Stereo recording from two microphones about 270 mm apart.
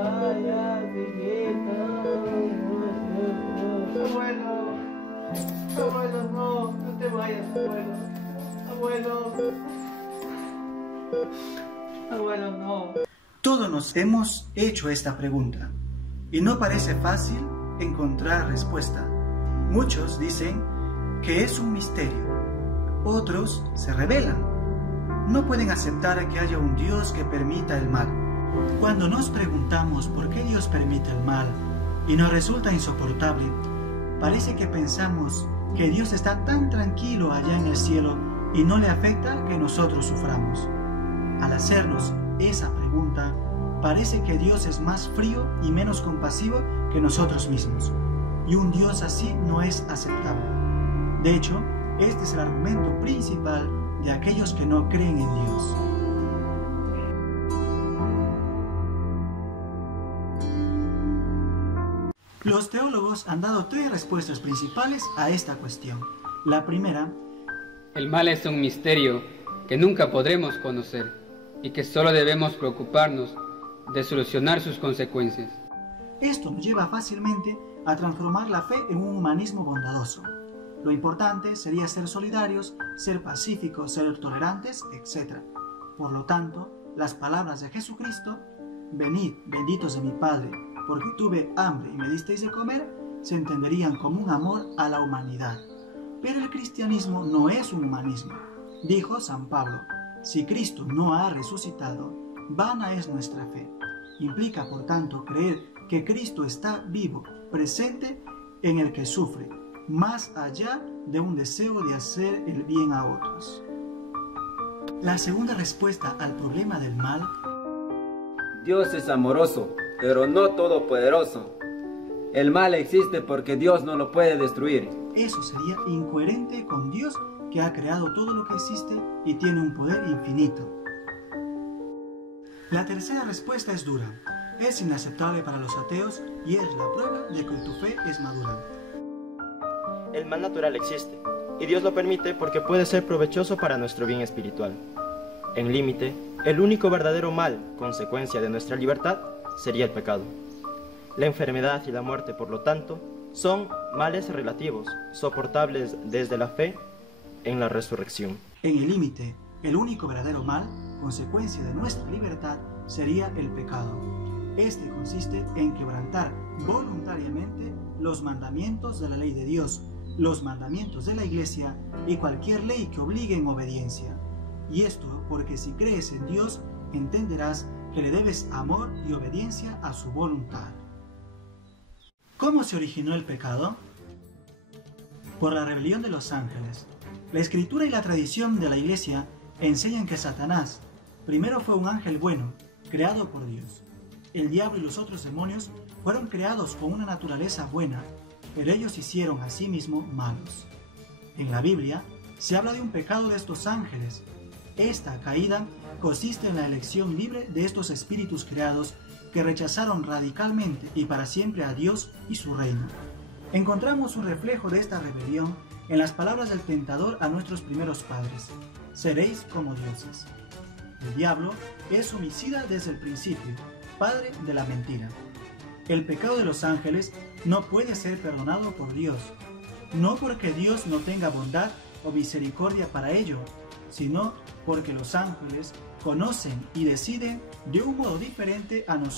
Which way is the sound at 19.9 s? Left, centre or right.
Centre.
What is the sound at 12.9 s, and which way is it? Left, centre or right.
Speech, centre.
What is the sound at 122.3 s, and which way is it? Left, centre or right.
A man's voice, centre.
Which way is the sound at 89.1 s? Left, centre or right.
Right.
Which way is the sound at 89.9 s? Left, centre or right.
Right.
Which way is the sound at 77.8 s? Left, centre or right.
Right.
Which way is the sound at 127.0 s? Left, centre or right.
Right.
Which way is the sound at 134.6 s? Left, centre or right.
Right.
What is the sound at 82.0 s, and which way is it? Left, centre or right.
Speech, right.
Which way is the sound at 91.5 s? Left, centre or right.
Right.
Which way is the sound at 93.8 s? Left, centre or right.
Right.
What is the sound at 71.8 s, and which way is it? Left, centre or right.
Speech, centre.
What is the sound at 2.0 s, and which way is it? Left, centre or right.
Music, centre.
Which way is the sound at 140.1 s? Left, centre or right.
Centre.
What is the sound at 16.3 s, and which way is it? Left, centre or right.
Speech, centre.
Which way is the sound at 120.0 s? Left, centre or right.
Centre.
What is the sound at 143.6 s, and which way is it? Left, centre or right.
Speech, centre.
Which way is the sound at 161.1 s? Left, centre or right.
Right.